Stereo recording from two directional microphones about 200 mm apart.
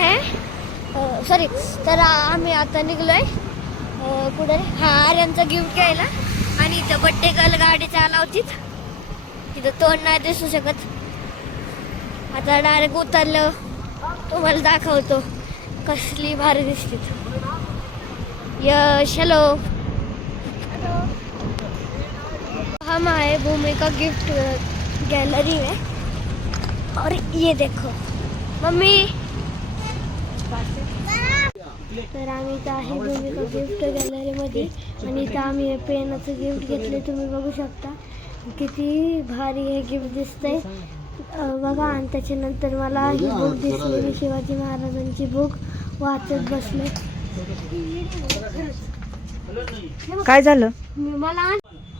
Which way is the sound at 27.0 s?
Centre (ahead or behind).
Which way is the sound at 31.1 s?
40° right (ahead or behind).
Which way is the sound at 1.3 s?
20° left (ahead or behind).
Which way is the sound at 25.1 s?
10° left (ahead or behind).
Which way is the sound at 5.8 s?
40° left (ahead or behind).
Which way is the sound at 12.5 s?
30° left (ahead or behind).